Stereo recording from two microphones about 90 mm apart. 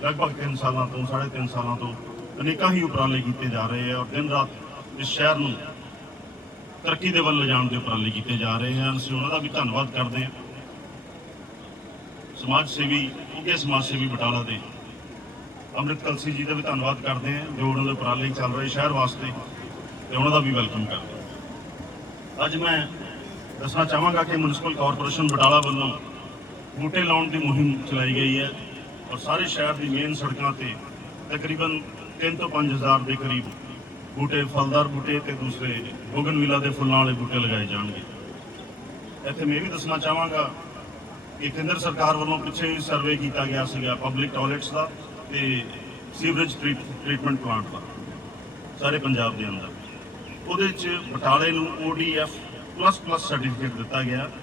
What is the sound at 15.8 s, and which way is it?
A man's voice, 25° right (ahead or behind).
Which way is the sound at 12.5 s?
15° right (ahead or behind).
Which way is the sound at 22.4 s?
20° right (ahead or behind).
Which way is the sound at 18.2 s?
15° right (ahead or behind).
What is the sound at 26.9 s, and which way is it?
A man's voice, 15° right (ahead or behind).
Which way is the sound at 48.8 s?
20° right (ahead or behind).